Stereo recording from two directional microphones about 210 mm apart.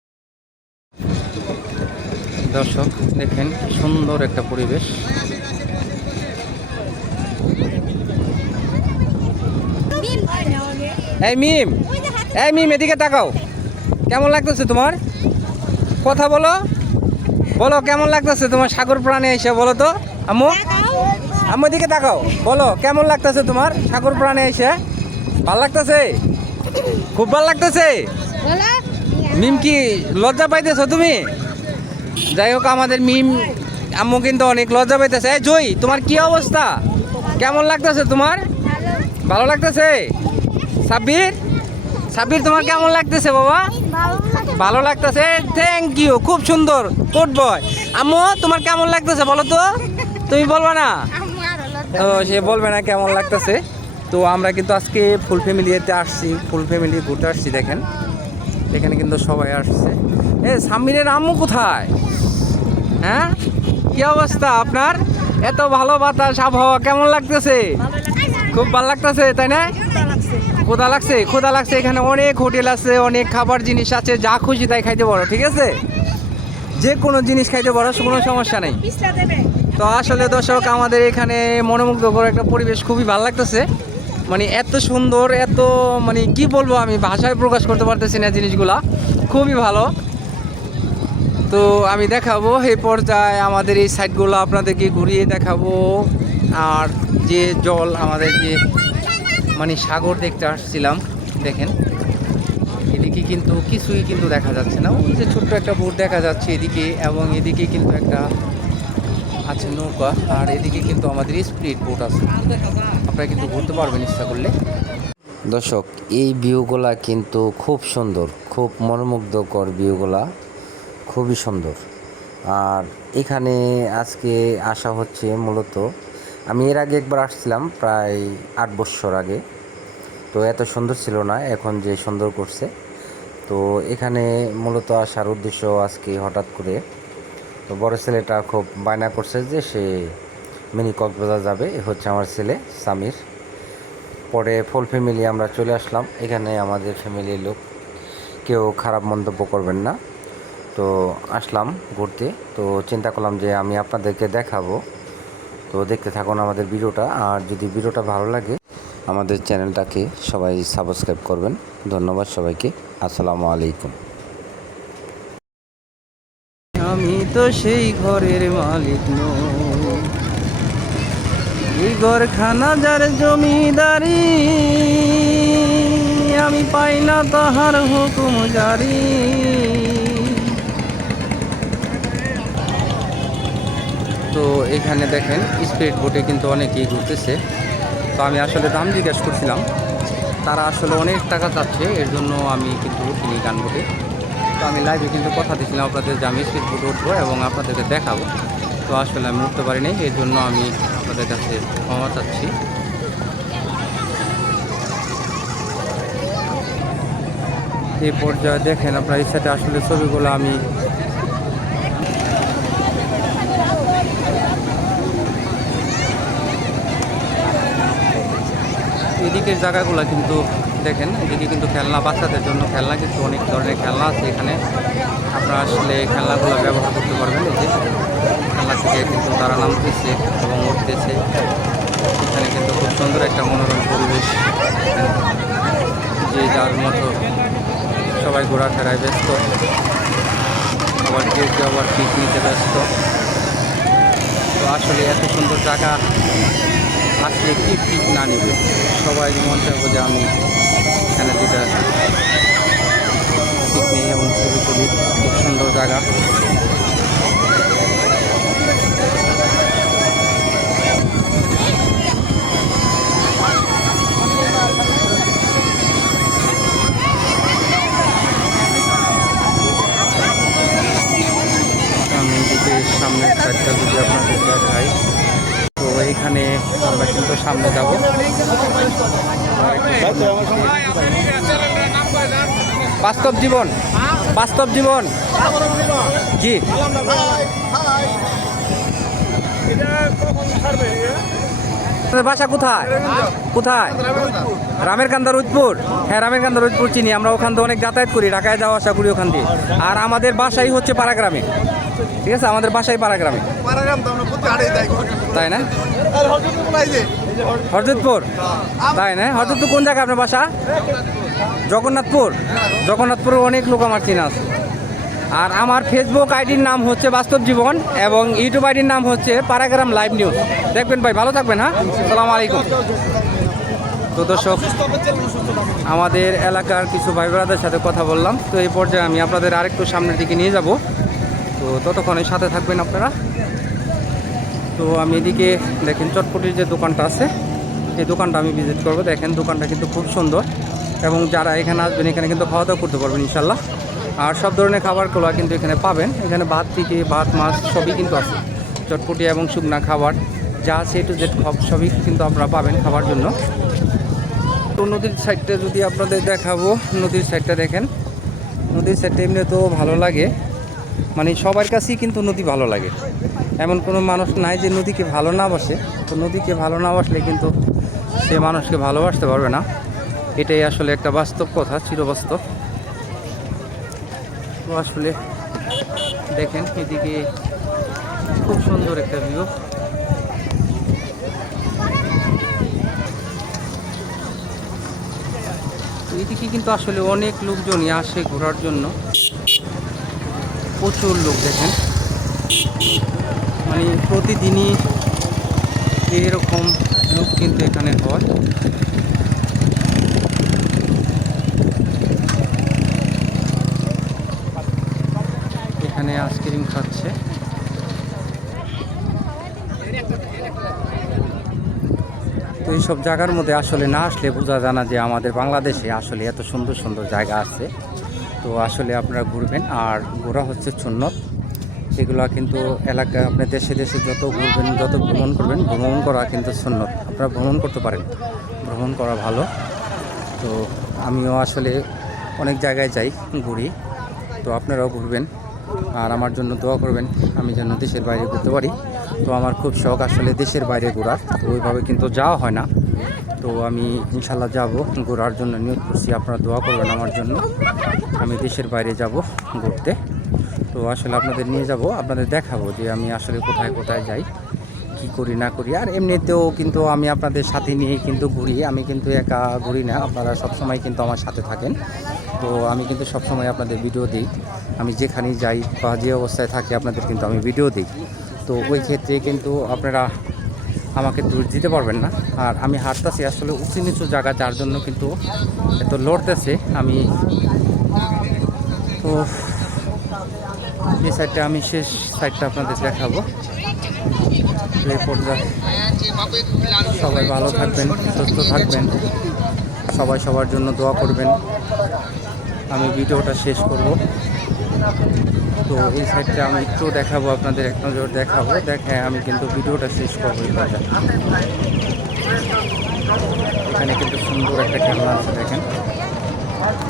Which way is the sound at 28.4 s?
45° left (ahead or behind).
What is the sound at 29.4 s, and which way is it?
Speech, 5° right (ahead or behind).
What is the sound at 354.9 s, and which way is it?
Speech, 5° left (ahead or behind).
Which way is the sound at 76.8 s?
15° left (ahead or behind).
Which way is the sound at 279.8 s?
55° right (ahead or behind).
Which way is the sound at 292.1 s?
10° left (ahead or behind).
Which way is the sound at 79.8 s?
Centre (ahead or behind).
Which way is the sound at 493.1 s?
10° left (ahead or behind).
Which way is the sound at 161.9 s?
40° right (ahead or behind).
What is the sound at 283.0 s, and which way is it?
Speech, 5° left (ahead or behind).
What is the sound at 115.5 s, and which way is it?
Speech, 40° right (ahead or behind).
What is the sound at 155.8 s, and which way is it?
Speech, 10° right (ahead or behind).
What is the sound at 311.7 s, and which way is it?
A man's voice, 10° left (ahead or behind).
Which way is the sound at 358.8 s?
10° left (ahead or behind).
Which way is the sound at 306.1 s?
5° right (ahead or behind).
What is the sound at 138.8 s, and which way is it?
Speech, 10° right (ahead or behind).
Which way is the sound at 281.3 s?
55° right (ahead or behind).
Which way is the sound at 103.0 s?
5° left (ahead or behind).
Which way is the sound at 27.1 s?
5° right (ahead or behind).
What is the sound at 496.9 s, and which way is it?
Speech, 5° left (ahead or behind).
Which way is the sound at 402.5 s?
35° right (ahead or behind).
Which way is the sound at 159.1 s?
40° right (ahead or behind).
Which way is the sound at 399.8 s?
35° right (ahead or behind).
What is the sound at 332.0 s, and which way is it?
Speech, 5° left (ahead or behind).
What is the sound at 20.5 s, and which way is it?
Speech, 30° left (ahead or behind).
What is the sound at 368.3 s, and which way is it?
Speech, 10° left (ahead or behind).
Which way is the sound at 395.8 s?
30° right (ahead or behind).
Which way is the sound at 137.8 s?
30° right (ahead or behind).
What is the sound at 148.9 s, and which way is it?
Speech, 25° right (ahead or behind).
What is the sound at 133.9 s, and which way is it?
Speech, 15° right (ahead or behind).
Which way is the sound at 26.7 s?
15° left (ahead or behind).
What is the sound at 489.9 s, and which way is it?
Speech, 15° left (ahead or behind).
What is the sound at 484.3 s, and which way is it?
A man's voice, 15° left (ahead or behind).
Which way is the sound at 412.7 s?
10° left (ahead or behind).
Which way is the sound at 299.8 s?
10° left (ahead or behind).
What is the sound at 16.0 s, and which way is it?
A man's voice, 5° left (ahead or behind).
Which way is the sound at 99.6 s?
5° left (ahead or behind).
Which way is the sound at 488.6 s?
35° right (ahead or behind).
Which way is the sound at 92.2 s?
Centre (ahead or behind).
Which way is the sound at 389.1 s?
10° left (ahead or behind).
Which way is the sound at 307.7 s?
10° left (ahead or behind).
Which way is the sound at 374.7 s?
10° left (ahead or behind).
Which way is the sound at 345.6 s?
5° left (ahead or behind).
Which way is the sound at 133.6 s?
30° right (ahead or behind).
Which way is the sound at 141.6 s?
10° right (ahead or behind).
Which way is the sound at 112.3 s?
45° right (ahead or behind).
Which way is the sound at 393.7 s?
10° left (ahead or behind).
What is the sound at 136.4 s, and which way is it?
Speech, 15° right (ahead or behind).